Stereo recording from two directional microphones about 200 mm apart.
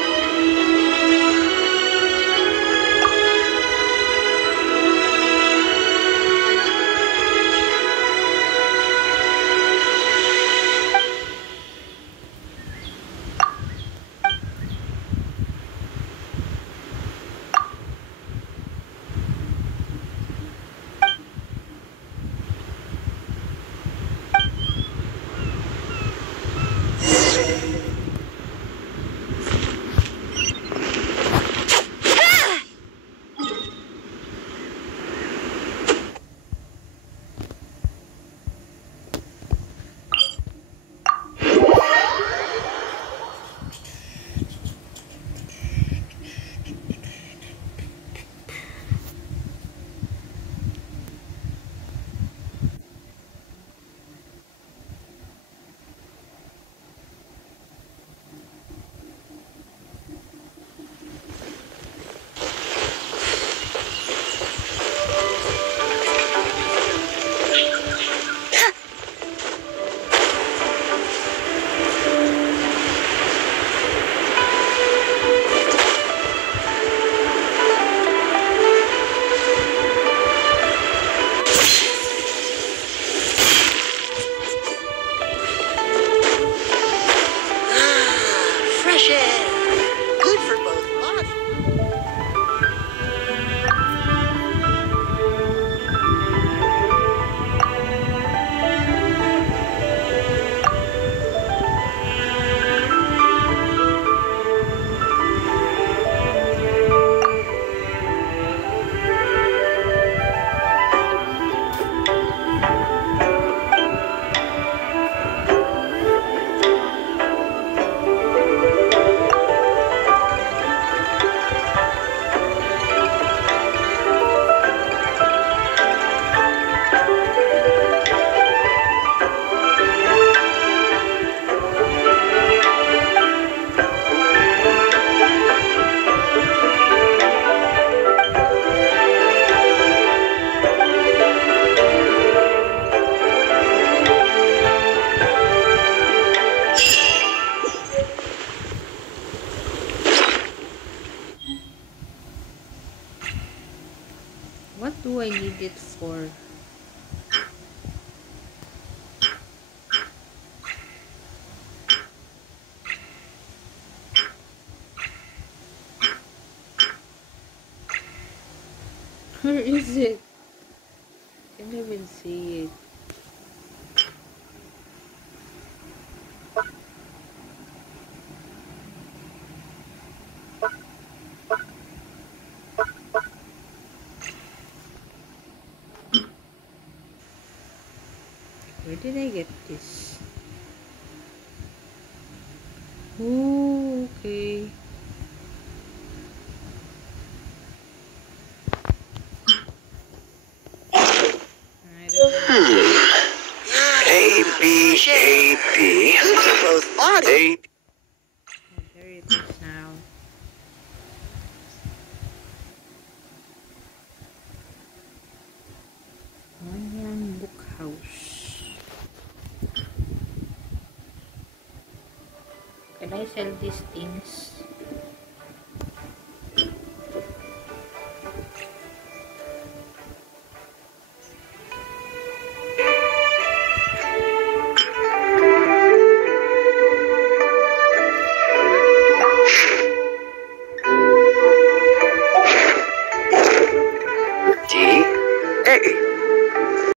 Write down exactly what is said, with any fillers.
What do I need it for? Where is it? I can't even see it. Where did I get this? Oh, okay. A, B, A, B. Both bodies. A. Oh, there it is now. One book house. Can I sell these things?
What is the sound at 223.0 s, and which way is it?
Music, 5° left (ahead or behind).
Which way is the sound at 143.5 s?
55° right (ahead or behind).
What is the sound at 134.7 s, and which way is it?
Music, 60° right (ahead or behind).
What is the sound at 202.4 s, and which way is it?
Speech, 60° right (ahead or behind).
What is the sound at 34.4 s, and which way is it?
Vehicle, 90° right.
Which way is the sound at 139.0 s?
65° right (ahead or behind).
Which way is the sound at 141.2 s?
55° right (ahead or behind).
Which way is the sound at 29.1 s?
65° right (ahead or behind).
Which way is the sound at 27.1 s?
60° right (ahead or behind).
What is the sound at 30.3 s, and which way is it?
Rodents, 65° right (ahead or behind).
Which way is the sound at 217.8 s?
Centre (ahead or behind).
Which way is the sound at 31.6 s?
65° right (ahead or behind).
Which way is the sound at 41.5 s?
60° right (ahead or behind).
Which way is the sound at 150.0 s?
55° right (ahead or behind).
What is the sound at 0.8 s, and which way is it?
Music, 55° right (ahead or behind).